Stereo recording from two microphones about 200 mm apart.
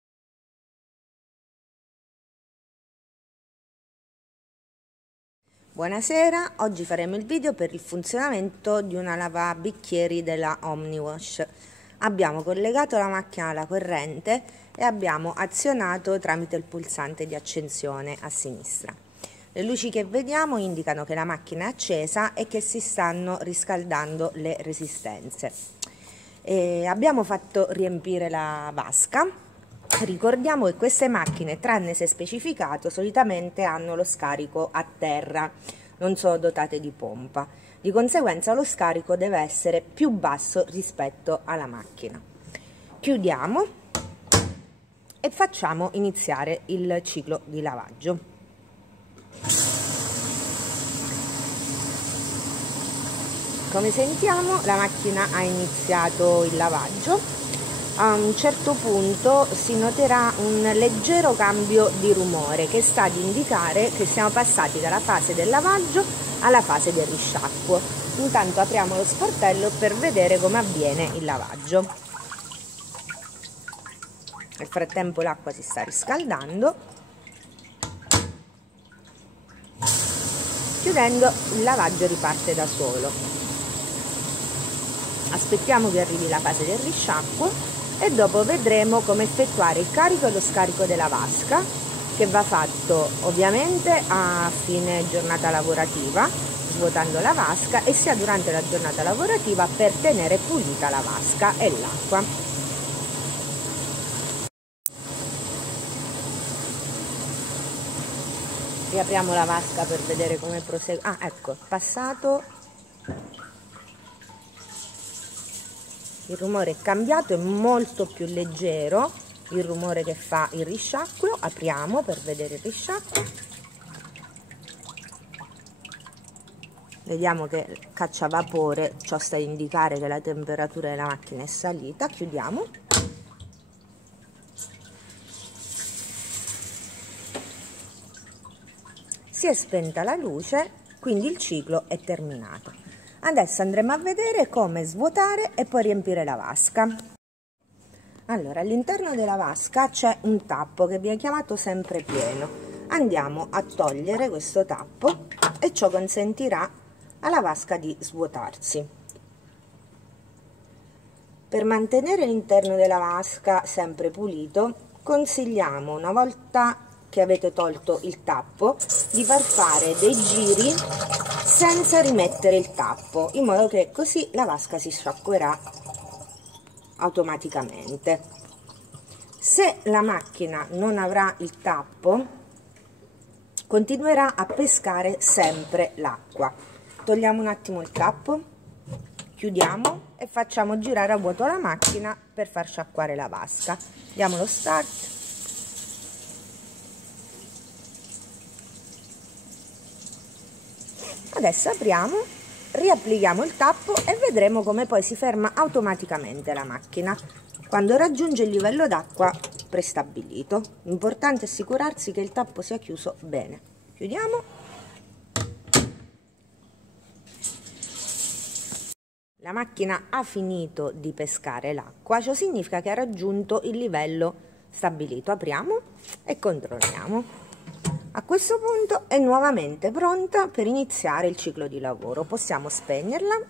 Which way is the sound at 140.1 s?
10° right (ahead or behind).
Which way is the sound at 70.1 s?
5° right (ahead or behind).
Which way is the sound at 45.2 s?
10° right (ahead or behind).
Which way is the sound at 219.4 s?
5° right (ahead or behind).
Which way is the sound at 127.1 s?
15° right (ahead or behind).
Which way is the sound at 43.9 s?
20° right (ahead or behind).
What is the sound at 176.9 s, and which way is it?
A woman's voice, 5° right (ahead or behind).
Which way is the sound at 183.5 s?
10° right (ahead or behind).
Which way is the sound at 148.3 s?
10° right (ahead or behind).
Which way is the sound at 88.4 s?
10° right (ahead or behind).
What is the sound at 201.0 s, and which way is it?
Speech, 10° right (ahead or behind).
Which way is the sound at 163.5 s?
5° right (ahead or behind).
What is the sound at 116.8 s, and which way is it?
A woman's voice, 10° right (ahead or behind).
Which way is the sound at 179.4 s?
10° right (ahead or behind).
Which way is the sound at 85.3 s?
10° right (ahead or behind).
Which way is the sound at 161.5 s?
5° right (ahead or behind).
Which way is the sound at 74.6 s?
Centre (ahead or behind).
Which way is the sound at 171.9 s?
5° right (ahead or behind).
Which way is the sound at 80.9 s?
5° right (ahead or behind).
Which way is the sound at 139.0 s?
10° right (ahead or behind).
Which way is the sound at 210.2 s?
Centre (ahead or behind).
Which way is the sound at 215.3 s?
25° right (ahead or behind).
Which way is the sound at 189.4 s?
5° right (ahead or behind).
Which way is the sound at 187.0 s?
10° right (ahead or behind).